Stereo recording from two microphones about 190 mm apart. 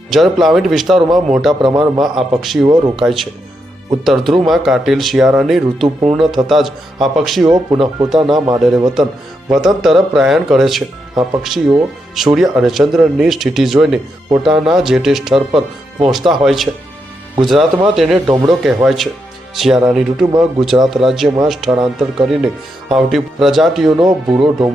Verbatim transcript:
જળપ્લાવિત વિસ્તારોમાં મોટા પ્રમાણમાં આ પક્ષીઓ રોકાય છે. ઉત્તર ધ્રુવમાં કાટેલ શિયાળાની ઋતુ પૂર્ણ થતાં જ આ પક્ષીઓ પુનઃ પોતાના માદરે વતન વતન તરફ પ્રયાણ કરે છે. આ પક્ષીઓ સૂર્ય અને ચંદ્રની સ્થિતિ જોઈને પોતાના જે તે સ્થળ પર પહોંચતા હોય છે. ગુજરાતમાં તેને ઢોમડો કહેવાય છે. શિયાળાની ઋતુમાં ગુજરાત રાજ્યમાં સ્થળાંતર કરીને આવતી પ્રજાતિઓનો ભૂરો ઢોમડો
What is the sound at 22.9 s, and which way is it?
Speech, centre (ahead or behind).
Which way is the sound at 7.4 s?
20° right (ahead or behind).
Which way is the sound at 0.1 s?
Centre (ahead or behind).